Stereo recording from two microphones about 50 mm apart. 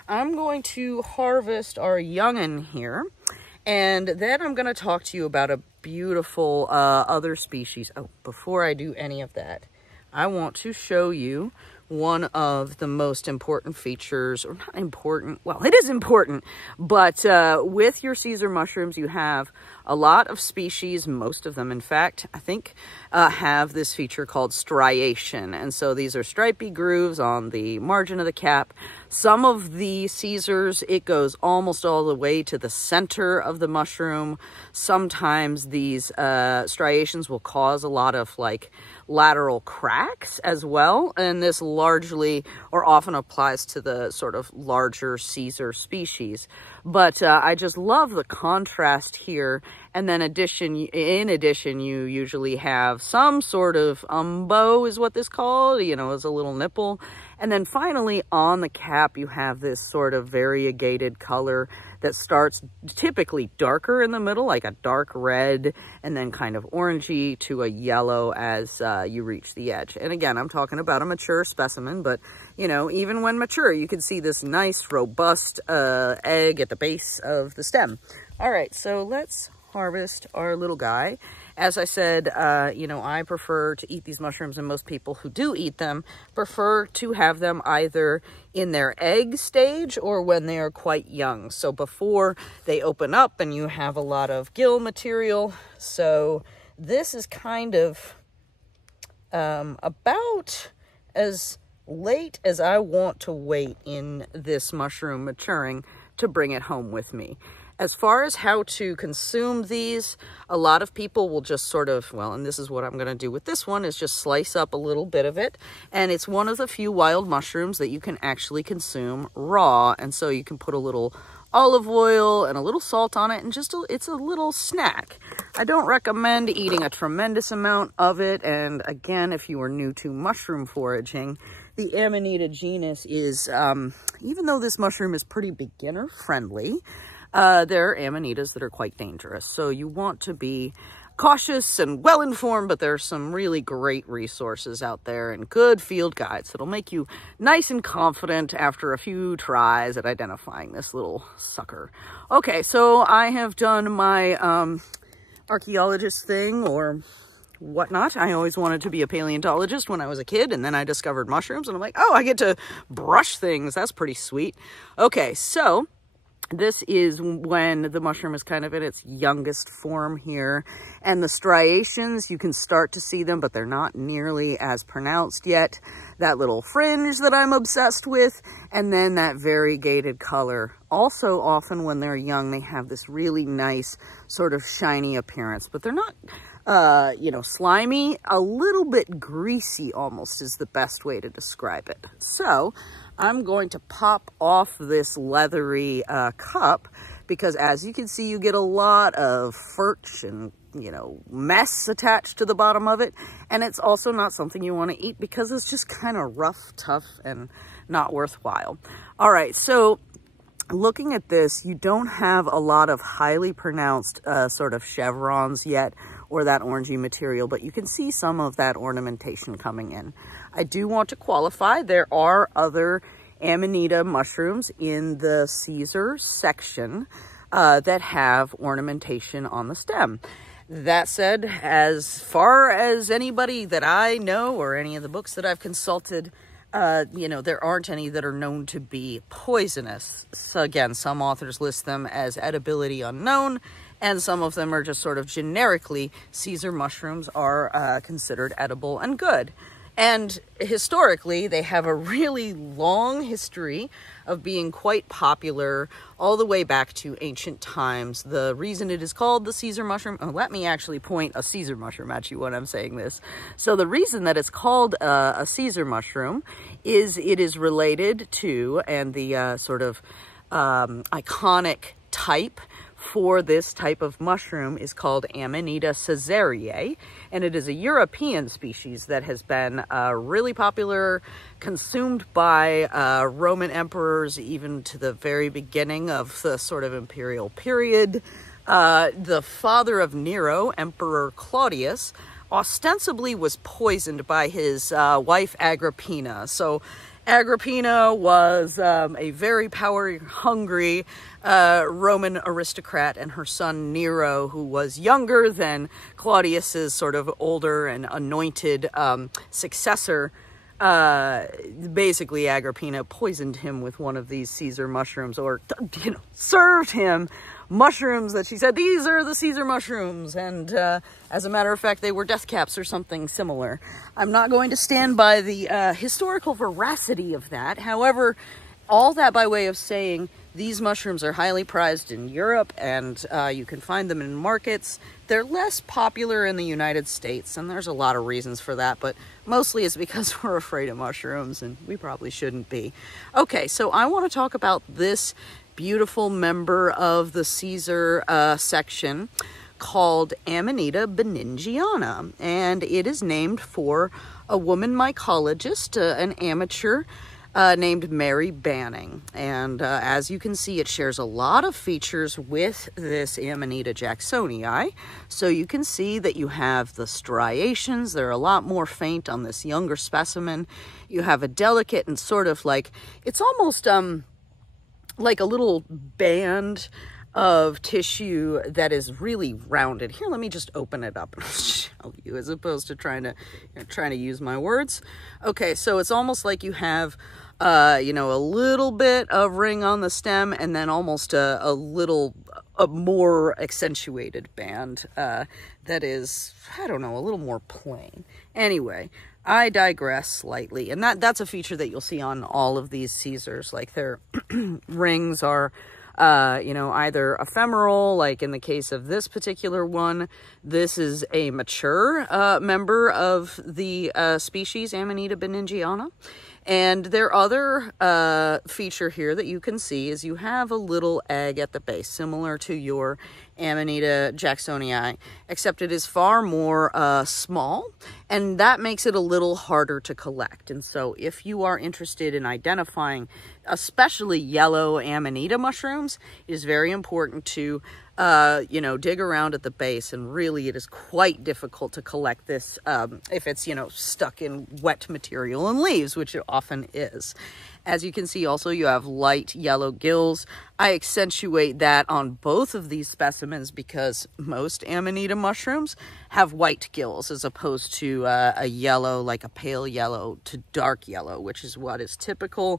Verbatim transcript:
I'm going to harvest our young'un here, and then I'm going to talk to you about a beautiful uh, other species. Oh, before I do any of that, I want to show you one of the most important features, or not important, well, it is important, but uh, with your Caesar mushrooms, you have a lot of species, most of them, in fact, I think, uh, have this feature called striation. And so these are stripy grooves on the margin of the cap. Some of the Caesars, it goes almost all the way to the center of the mushroom. Sometimes these uh, striations will cause a lot of, like, lateral cracks as well, and this largely or often applies to the sort of larger Caesar species. But uh, I just love the contrast here. And then addition, in addition, you usually have some sort of umbo is what this called, you know, as a little nipple. And then finally on the cap, you have this sort of variegated color that starts typically darker in the middle, like a dark red, and then kind of orangey to a yellow as uh, you reach the edge. And again, I'm talking about a mature specimen, but you know, even when mature, you can see this nice, robust uh, egg at the base of the stem. All right, so let's harvest our little guy. As I said, uh, you know, I prefer to eat these mushrooms, and most people who do eat them prefer to have them either in their egg stage or when they are quite young. So before they open up and you have a lot of gill material. So this is kind of um, about as late as I want to wait in this mushroom maturing to bring it home with me. As far as how to consume these, a lot of people will just sort of, well, and this is what I'm going to do with this one, is just slice up a little bit of it. And it's one of the few wild mushrooms that you can actually consume raw. And so you can put a little olive oil and a little salt on it, and just a, it's a little snack. I don't recommend eating a tremendous amount of it. And again, if you are new to mushroom foraging, the Amanita genus is, um, even though this mushroom is pretty beginner friendly, Uh, there are amanitas that are quite dangerous. So you want to be cautious and well-informed, but there are some really great resources out there and good field guides that'll make you nice and confident after a few tries at identifying this little sucker. Okay, so I have done my um, archaeologist thing or whatnot. I always wanted to be a paleontologist when I was a kid, and then I discovered mushrooms, and I'm like, oh, I get to brush things. That's pretty sweet. Okay, so this is when the mushroom is kind of in its youngest form here. And the striations, you can start to see them, but they're not nearly as pronounced yet. That little fringe that I'm obsessed with, and then that variegated color. Also, often when they're young, they have this really nice sort of shiny appearance, but they're not, uh, you know, slimy. A little bit greasy almost is the best way to describe it. So I'm going to pop off this leathery uh, cup because, as you can see, you get a lot of furch and, you know, mess attached to the bottom of it. And it's also not something you want to eat because it's just kind of rough, tough, and not worthwhile. All right, so looking at this, you don't have a lot of highly pronounced uh, sort of chevrons yet, or that orangey material, but you can see some of that ornamentation coming in. I do want to qualify, there are other Amanita mushrooms in the Caesar section uh, that have ornamentation on the stem. That said, as far as anybody that I know or any of the books that I've consulted, uh, you know, there aren't any that are known to be poisonous. So again, some authors list them as edibility unknown, and some of them are just sort of generically, Caesar mushrooms are uh, considered edible and good. And historically, they have a really long history of being quite popular all the way back to ancient times. The reason it is called the Caesar mushroom, oh, let me actually point a Caesar mushroom at you when I'm saying this. So the reason that it's called uh, a Caesar mushroom is it is related to, and the uh, sort of um, iconic type for this type of mushroom is called Amanita caesariae, and it is a European species that has been uh, really popular, consumed by uh, Roman emperors even to the very beginning of the sort of imperial period. Uh, the father of Nero, Emperor Claudius, ostensibly was poisoned by his uh, wife Agrippina. So Agrippina was um, a very power-hungry uh, Roman aristocrat, and her son Nero, who was younger than Claudius's sort of older and anointed um, successor, uh, basically Agrippina poisoned him with one of these Caesar mushrooms, or, you know, served him mushrooms that she said, these are the Caesar mushrooms, and uh, as a matter of fact, they were death caps or something similar. I'm not going to stand by the uh, historical veracity of that. However, all that by way of saying these mushrooms are highly prized in Europe, and uh, you can find them in markets. They're less popular in the United States, and there's a lot of reasons for that, but mostly it's because we're afraid of mushrooms, and we probably shouldn't be. Okay, so I want to talk about this beautiful member of the Caesar uh, section called Amanita Beringiana, and it is named for a woman mycologist, uh, an amateur uh, named Mary Banning. And uh, as you can see, it shares a lot of features with this Amanita jacksonii. So you can see that you have the striations. They're a lot more faint on this younger specimen. You have a delicate and sort of like, it's almost um like a little band of tissue that is really rounded. Here, let me just open it up and show you, as opposed to trying to, you know, trying to use my words. Okay, so it's almost like you have, uh, you know, a little bit of ring on the stem, and then almost a, a little, a more accentuated band uh, that is, I don't know, a little more plain. Anyway, I digress slightly, and that that's a feature that you'll see on all of these Caesars. Like, their rings are, uh, you know, either ephemeral, like in the case of this particular one. This is a mature uh, member of the uh, species Amanita Beringiana. And their other uh, feature here that you can see is you have a little egg at the base, similar to your Amanita jacksonii, except it is far more uh, small, and that makes it a little harder to collect. And so if you are interested in identifying especially yellow Amanita mushrooms, it is very important to Uh, you know, dig around at the base, and really it is quite difficult to collect this um, if it's, you know, stuck in wet material and leaves, which it often is. As you can see, also, you have light yellow gills. I accentuate that on both of these specimens because most Amanita mushrooms have white gills as opposed to uh, a yellow, like a pale yellow to dark yellow, which is what is typical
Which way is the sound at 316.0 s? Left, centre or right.
Right.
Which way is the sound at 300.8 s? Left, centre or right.
Centre.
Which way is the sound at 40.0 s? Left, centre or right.
Right.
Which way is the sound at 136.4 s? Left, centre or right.
Right.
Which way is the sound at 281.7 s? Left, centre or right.
Right.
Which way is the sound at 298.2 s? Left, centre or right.
Right.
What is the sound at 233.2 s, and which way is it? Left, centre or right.
Speech, centre.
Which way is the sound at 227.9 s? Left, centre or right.
Right.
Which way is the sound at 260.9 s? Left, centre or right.
Right.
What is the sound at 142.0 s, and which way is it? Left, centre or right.
Speech, centre.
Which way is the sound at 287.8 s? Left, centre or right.
Right.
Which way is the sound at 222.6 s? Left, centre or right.
Right.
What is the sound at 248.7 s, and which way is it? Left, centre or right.
Speech, centre.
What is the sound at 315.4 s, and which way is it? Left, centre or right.
Speech, centre.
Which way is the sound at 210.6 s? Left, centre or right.
Right.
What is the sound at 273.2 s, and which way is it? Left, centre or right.
Speech, right.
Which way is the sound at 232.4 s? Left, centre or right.
Right.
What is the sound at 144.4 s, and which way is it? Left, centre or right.
Speech, centre.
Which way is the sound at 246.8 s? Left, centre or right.
Right.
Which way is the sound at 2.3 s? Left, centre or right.
Right.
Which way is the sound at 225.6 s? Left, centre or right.
Right.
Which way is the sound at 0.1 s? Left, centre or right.
Right.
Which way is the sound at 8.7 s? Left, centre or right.
Centre.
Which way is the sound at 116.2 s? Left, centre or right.
Centre.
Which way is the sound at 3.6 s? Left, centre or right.
Centre.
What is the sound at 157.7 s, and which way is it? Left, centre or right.
Speech, right.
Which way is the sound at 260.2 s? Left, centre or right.
Centre.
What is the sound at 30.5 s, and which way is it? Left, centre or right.
Speech, right.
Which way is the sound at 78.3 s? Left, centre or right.
Right.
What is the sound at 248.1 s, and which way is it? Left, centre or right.
Speech, right.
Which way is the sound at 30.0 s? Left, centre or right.
Centre.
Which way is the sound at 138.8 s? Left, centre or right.
Right.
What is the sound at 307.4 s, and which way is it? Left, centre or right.
Speech, centre.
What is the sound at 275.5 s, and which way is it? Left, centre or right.
Speech, right.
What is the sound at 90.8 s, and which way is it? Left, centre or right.
Speech, right.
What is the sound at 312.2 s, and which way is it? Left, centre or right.
Speech, centre.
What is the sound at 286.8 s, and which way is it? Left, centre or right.
Speech, right.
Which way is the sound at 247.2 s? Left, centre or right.
Right.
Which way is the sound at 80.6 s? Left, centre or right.
Right.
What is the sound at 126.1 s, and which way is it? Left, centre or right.
Speech, right.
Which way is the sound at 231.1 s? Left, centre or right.
Centre.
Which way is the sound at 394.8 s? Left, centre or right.
Right.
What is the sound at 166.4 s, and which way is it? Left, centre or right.
Speech, right.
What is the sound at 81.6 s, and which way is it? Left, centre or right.
Speech, right.